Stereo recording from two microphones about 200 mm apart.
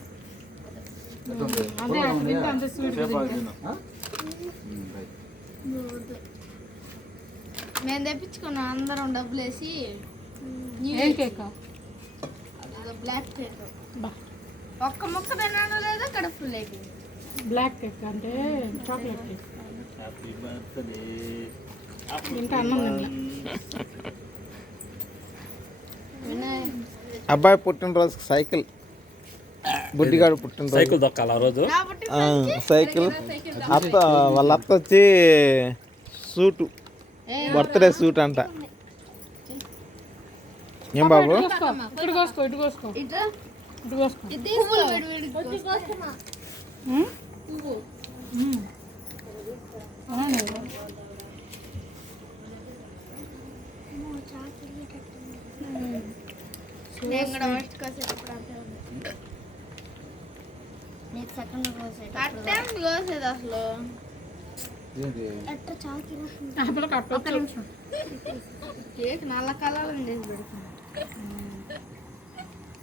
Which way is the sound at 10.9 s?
Centre (ahead or behind).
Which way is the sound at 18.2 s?
35° left (ahead or behind).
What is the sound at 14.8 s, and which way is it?
Speech, 15° left (ahead or behind).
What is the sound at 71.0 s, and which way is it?
Dog, 50° right (ahead or behind).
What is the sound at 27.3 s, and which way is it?
Speech, 5° left (ahead or behind).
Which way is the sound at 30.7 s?
50° left (ahead or behind).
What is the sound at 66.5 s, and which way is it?
A woman's voice, 50° left (ahead or behind).